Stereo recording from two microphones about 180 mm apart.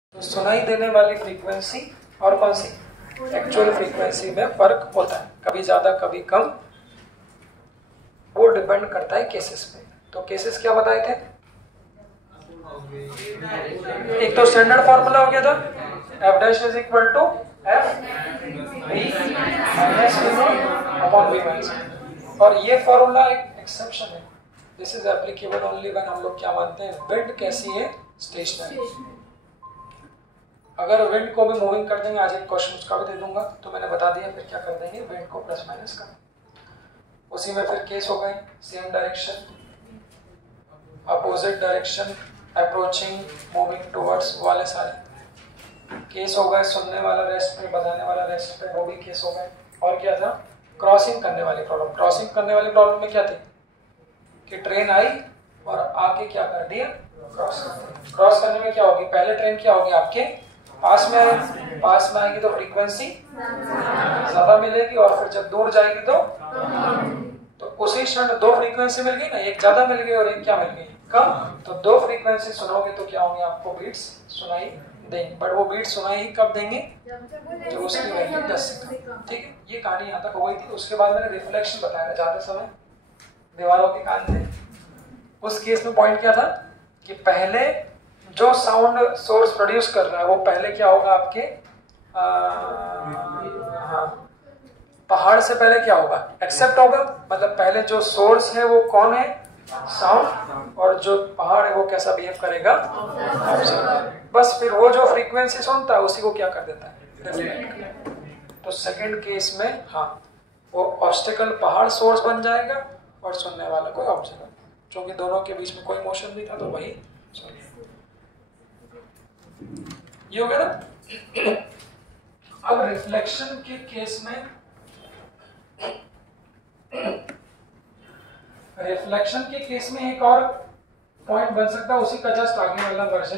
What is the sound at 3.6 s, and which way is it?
Speech, 20° right (ahead or behind).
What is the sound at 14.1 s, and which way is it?
A man's voice, 10° left (ahead or behind).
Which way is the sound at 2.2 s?
5° right (ahead or behind).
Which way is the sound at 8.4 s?
10° right (ahead or behind).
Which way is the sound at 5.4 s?
10° left (ahead or behind).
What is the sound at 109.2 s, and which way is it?
Speech, 20° left (ahead or behind).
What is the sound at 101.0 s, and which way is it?
A man's voice, 15° right (ahead or behind).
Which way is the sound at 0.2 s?
15° left (ahead or behind).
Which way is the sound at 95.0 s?
20° left (ahead or behind).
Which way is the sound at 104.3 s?
15° right (ahead or behind).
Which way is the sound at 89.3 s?
Centre (ahead or behind).